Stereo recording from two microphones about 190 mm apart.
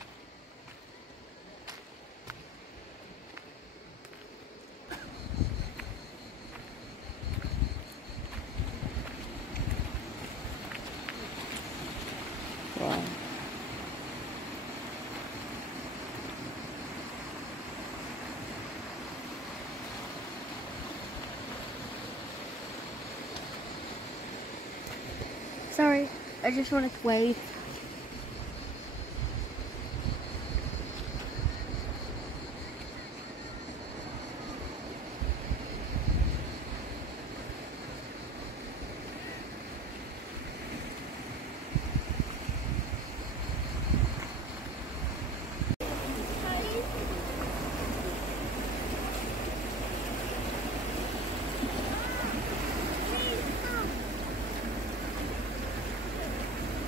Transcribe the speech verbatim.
Wow. Sorry, I just wanted to wave.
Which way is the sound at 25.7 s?
Centre (ahead or behind).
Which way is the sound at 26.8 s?
15° left (ahead or behind).